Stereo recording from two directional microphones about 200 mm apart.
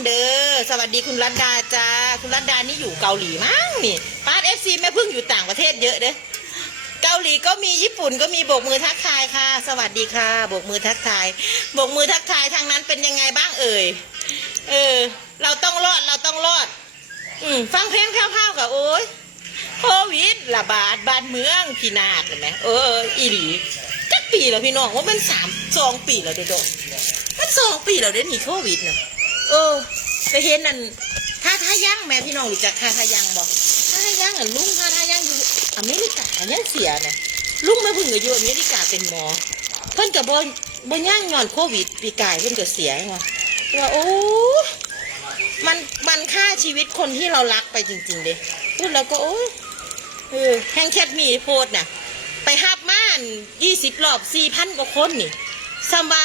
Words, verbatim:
เด้อสวัสดีคุณรัตดาจ้าคุณรัตดานี่อยู่เกาหลีมั้งนี่ปาร์ตเอฟซีแม่พึ่งอยู่ต่างประเทศเยอะเด้อเกาหลีก็มีญี่ปุ่นก็มีโบกมือทักทายค่ะสวัสดีค่ะโบกมือทักทายโบกมือทักทายทางนั้นเป็นยังไงบ้างเอ่ยเออเราต้องรอดเราต้องรอดอืมฟังเพลงแผ่วๆกับโอ้ยโควิดระบาดบ้านเมืองพินาศเห็นไหมเอออีหลีจักปีแล้วพี่น้องว่ามันสามสองปีแล้วเด็กๆมันสองปีแล้วเด็กหนีโควิดเนาะเออไปเห็นนั่นท่าท่าย่างแม่พี่น้องรู้จักท่าท่าย่างบอกท่าท่าย่างอ่ะลุงท่าท่าย่างอยู่อเมริกายังเสียนะลุงแม่พึ่งอยู่อเมริกาเป็นหมอเพิ่นกับบนบนย่างนอนโควิดปีกายเพิ่นก็เสียว่ะว่าโอ้มันมันฆ่าชีวิตคนที่เรารักไปจริงๆเลยพูดแล้วก็โอ้เออแฮงแคทมีโพดน่ะไปหับม่านยี่สิบรอบสี่พันกว่าคนนี่ซัมบา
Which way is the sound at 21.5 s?
20° left (ahead or behind).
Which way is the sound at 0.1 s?
15° left (ahead or behind).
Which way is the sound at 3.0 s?
15° left (ahead or behind).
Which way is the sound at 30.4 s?
10° left (ahead or behind).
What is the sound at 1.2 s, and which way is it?
Speech, 15° left (ahead or behind).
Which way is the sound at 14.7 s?
20° left (ahead or behind).